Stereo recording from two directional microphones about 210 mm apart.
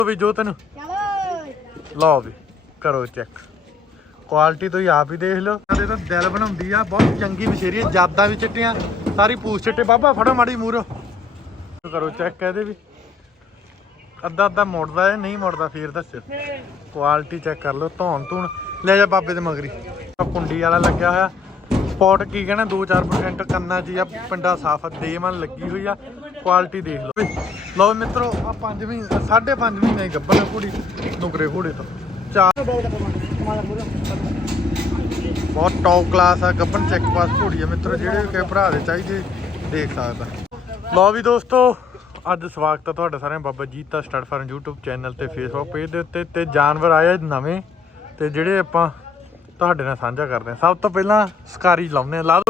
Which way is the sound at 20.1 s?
Centre (ahead or behind).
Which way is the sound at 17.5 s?
10° right (ahead or behind).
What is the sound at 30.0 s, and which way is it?
Speech, 5° right (ahead or behind).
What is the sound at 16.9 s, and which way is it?
A man's voice, 5° right (ahead or behind).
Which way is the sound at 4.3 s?
Centre (ahead or behind).